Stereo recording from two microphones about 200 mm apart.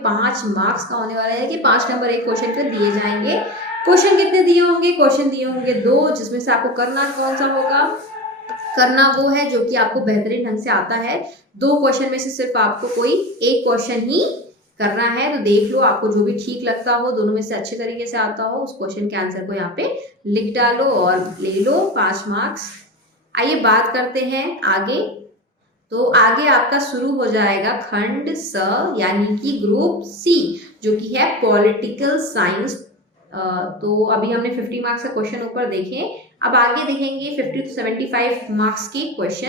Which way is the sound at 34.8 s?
55° right (ahead or behind).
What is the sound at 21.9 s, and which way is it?
A woman's voice, 60° right (ahead or behind).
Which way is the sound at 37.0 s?
55° right (ahead or behind).